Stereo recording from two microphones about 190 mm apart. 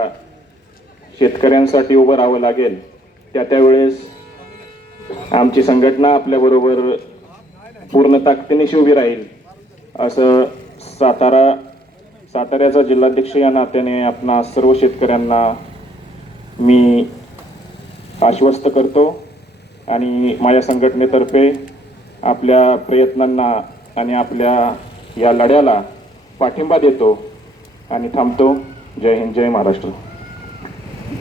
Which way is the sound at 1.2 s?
25° left (ahead or behind).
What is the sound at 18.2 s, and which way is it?
A man's voice, 35° left (ahead or behind).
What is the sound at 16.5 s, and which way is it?
A man's voice, 35° left (ahead or behind).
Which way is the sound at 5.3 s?
30° left (ahead or behind).